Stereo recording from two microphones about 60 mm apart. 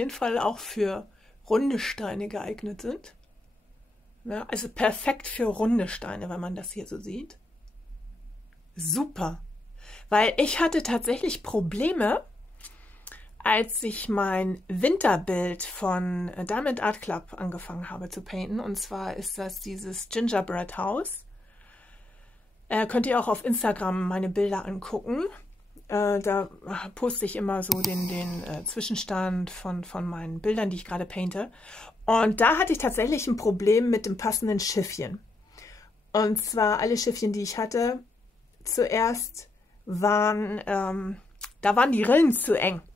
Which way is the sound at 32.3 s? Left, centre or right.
Left.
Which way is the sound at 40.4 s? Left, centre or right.
Left.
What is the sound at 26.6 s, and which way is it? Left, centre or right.
Speech, centre.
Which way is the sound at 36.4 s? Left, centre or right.
Left.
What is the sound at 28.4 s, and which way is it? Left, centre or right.
Speech, centre.